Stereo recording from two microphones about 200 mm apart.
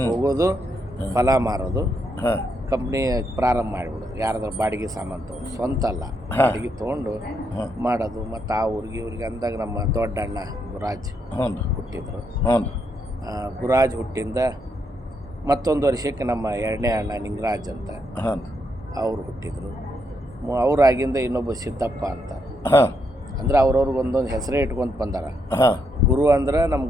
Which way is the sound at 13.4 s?
20° right (ahead or behind).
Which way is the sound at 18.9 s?
20° right (ahead or behind).